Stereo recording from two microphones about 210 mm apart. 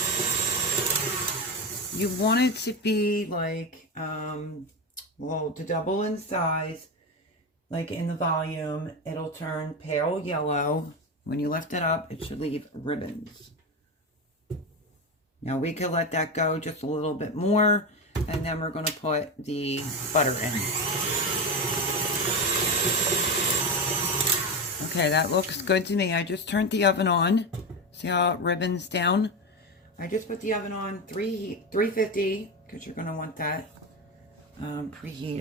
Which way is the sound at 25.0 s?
55° left (ahead or behind).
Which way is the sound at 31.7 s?
40° left (ahead or behind).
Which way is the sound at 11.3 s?
45° left (ahead or behind).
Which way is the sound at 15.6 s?
30° left (ahead or behind).